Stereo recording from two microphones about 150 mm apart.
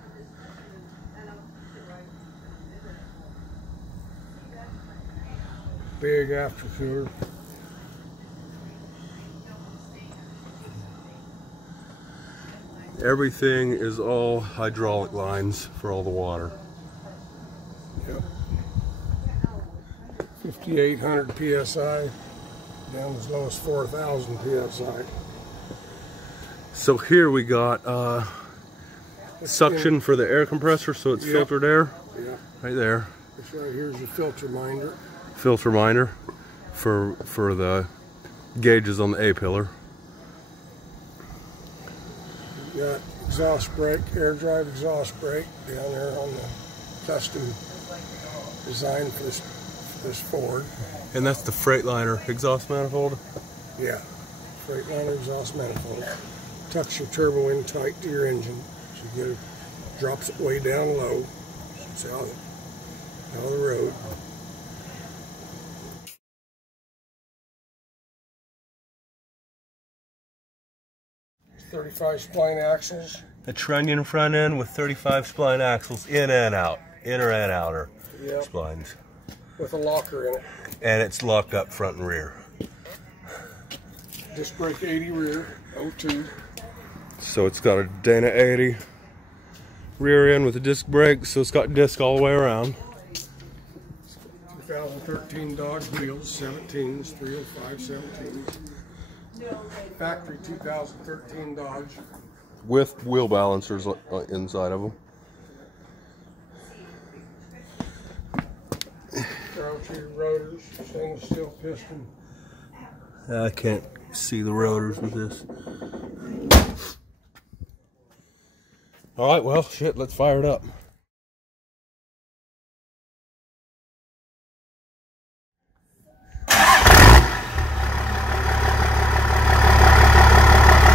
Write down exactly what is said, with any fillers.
Big after cooler. Everything is all hydraulic lines for all the water. Yep. fifty-eight hundred P S I, down as low as four thousand P S I. So here we got uh, suction for the air compressor, so it's yep. filtered air. Yeah. Right there. This right here is your filter minder. Filter minder for for the gauges on the A-pillar. We've got exhaust brake, air drive exhaust brake down there on the custom design for this, for this Ford. And that's the Freightliner exhaust manifold? Yeah, Freightliner exhaust manifold. Tucks your turbo in tight to your engine, so you get it, drops it way down low, so it's out of, out of the road. thirty-five spline axles. A trunnion front end with thirty-five spline axles in and out, inner and outer yep. splines. With a locker in it. And it's locked up front and rear. Disc brake eighty rear, oh two. So it's got a Dana eighty rear end with a disc brake, so it's got disc all the way around. twenty thirteen Dodge wheels, seventeens, three oh five seventeens. Factory two thousand thirteen Dodge. With wheel balancers inside of them. Crouchy rotors, stainless steel piston. I can't see the rotors with this. Alright, well, shit, let's fire it up.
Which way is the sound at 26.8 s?
15° left (ahead or behind).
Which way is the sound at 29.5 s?
Centre (ahead or behind).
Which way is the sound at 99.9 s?
20° left (ahead or behind).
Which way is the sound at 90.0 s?
10° left (ahead or behind).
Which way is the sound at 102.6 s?
25° left (ahead or behind).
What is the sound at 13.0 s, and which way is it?
Speech, 15° left (ahead or behind).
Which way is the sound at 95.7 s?
45° left (ahead or behind).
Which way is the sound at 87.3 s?
10° left (ahead or behind).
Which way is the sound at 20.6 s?
60° right (ahead or behind).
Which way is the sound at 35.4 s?
10° left (ahead or behind).